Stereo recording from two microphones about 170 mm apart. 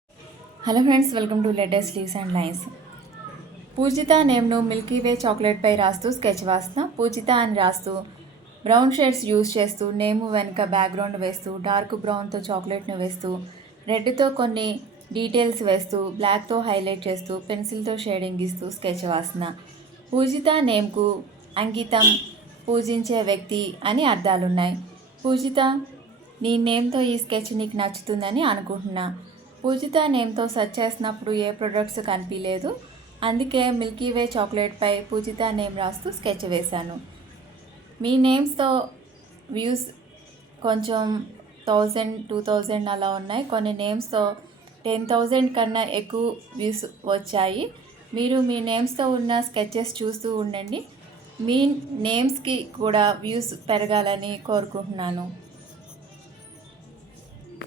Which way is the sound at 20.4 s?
30° right (ahead or behind).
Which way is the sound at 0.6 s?
25° right (ahead or behind).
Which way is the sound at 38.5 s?
30° right (ahead or behind).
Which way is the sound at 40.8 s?
25° right (ahead or behind).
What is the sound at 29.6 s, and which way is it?
A woman's voice, 30° right (ahead or behind).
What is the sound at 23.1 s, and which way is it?
A woman's voice, 25° right (ahead or behind).